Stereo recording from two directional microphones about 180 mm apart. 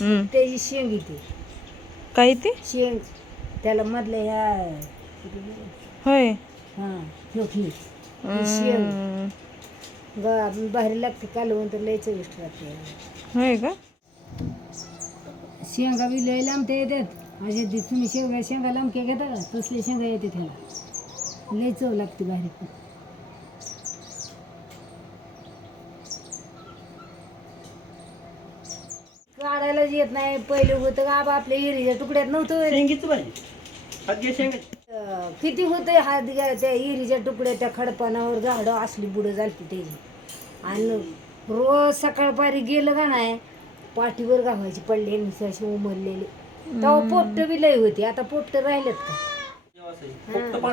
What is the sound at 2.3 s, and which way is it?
Speech, 5° left (ahead or behind).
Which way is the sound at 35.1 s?
20° right (ahead or behind).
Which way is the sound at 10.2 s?
15° right (ahead or behind).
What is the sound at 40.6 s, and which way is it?
A woman's voice, 25° right (ahead or behind).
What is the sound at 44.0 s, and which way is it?
A woman's voice, 25° right (ahead or behind).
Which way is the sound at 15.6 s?
55° right (ahead or behind).